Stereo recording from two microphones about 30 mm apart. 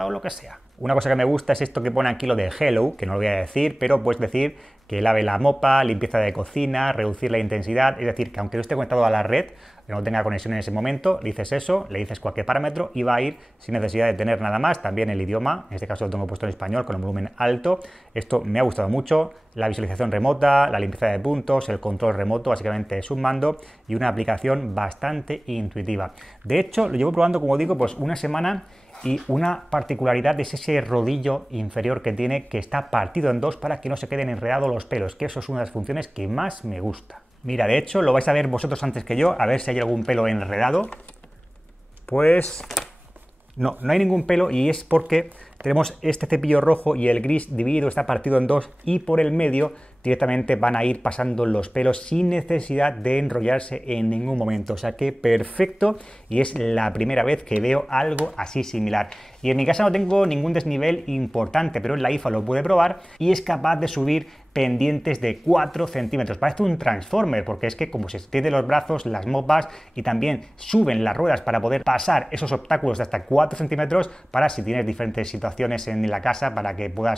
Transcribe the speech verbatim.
o lo que sea. Una cosa que me gusta es esto que pone aquí lo de Hello, que no lo voy a decir, pero puedes decir que lave la mopa, limpieza de cocina, reducir la intensidad, es decir, que aunque no esté conectado a la red, que no tenga conexión en ese momento, le dices eso, le dices cualquier parámetro y va a ir sin necesidad de tener nada más. También el idioma, en este caso lo tengo puesto en español con el volumen alto. Esto me ha gustado mucho, la visualización remota, la limpieza de puntos, el control remoto, básicamente es un mando y una aplicación bastante intuitiva. De hecho, lo llevo probando, como digo, pues una semana. Y una particularidad es ese rodillo inferior que tiene, que está partido en dos para que no se queden enredados los pelos, que eso es una de las funciones que más me gusta. Mira, de hecho, lo vais a ver vosotros antes que yo, a ver si hay algún pelo enredado. Pues no, no hay ningún pelo y es porque tenemos este cepillo rojo y el gris dividido, está partido en dos y por el medio directamente van a ir pasando los pelos sin necesidad de enrollarse en ningún momento. O sea que perfecto, y es la primera vez que veo algo así similar. Y en mi casa no tengo ningún desnivel importante, pero en la I F A lo pude probar y es capaz de subir pendientes de cuatro centímetros. Parece un transformer, porque es que como se extienden los brazos, las mopas y también suben las ruedas para poder pasar esos obstáculos de hasta cuatro centímetros para si tienes diferentes situaciones en la casa para que puedas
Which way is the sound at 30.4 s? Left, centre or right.
Centre.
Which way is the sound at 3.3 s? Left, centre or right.
Left.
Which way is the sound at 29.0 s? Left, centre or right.
Left.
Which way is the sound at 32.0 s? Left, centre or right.
Right.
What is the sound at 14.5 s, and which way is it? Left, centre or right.
Speech, centre.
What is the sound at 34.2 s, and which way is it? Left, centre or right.
Speech, centre.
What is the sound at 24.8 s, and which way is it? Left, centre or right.
Speech, centre.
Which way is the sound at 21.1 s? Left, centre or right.
Left.